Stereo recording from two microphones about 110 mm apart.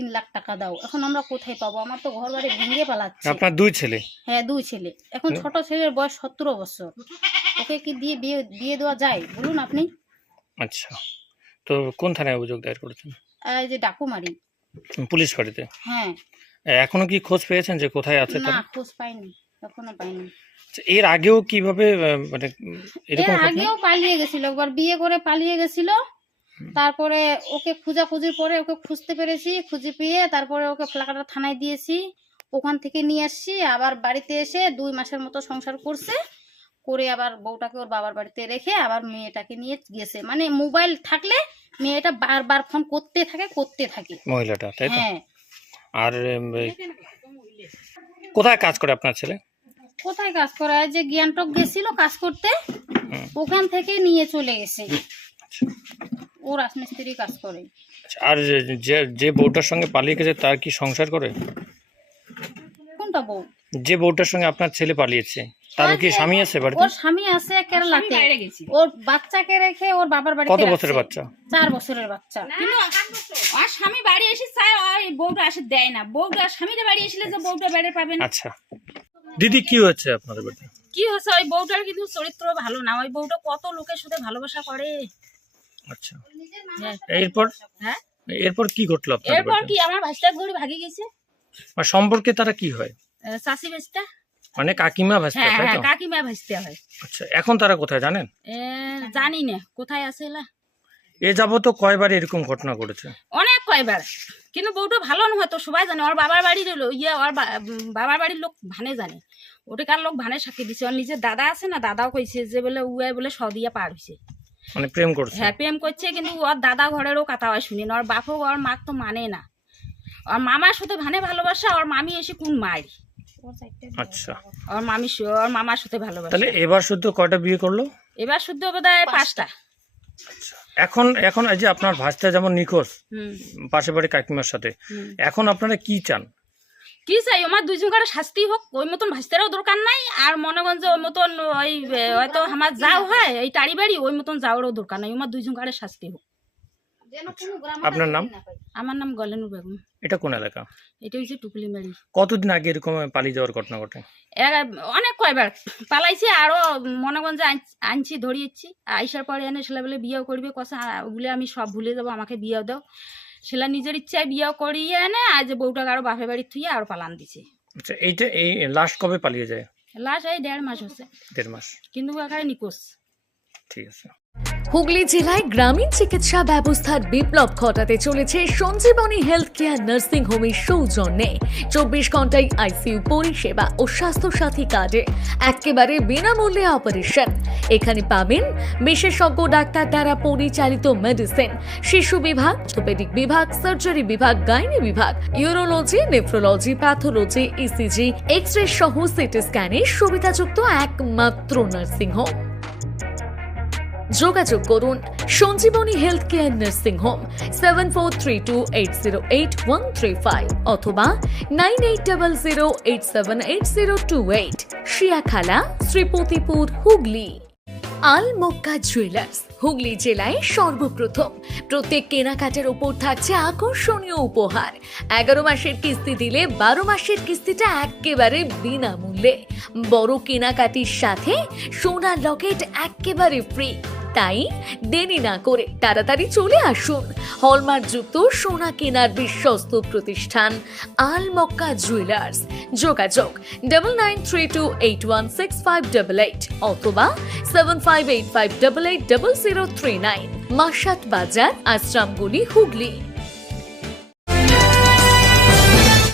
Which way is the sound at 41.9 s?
15° right (ahead or behind).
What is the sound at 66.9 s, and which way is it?
A woman's voice, 60° right (ahead or behind).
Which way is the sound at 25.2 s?
70° right (ahead or behind).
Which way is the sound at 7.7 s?
90° right.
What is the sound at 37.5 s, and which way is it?
A woman's voice, 20° right (ahead or behind).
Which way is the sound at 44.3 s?
Centre (ahead or behind).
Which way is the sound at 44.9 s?
15° right (ahead or behind).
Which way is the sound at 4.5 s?
75° right (ahead or behind).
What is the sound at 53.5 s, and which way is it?
A woman's voice, 60° right (ahead or behind).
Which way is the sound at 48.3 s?
5° right (ahead or behind).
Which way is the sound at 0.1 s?
75° right (ahead or behind).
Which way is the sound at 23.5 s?
60° right (ahead or behind).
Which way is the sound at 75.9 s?
55° left (ahead or behind).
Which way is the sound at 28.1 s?
90° right.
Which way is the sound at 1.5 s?
40° right (ahead or behind).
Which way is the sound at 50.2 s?
55° right (ahead or behind).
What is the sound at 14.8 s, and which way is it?
Speech, 5° right (ahead or behind).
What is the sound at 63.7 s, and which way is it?
Speech, 5° right (ahead or behind).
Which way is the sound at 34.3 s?
25° right (ahead or behind).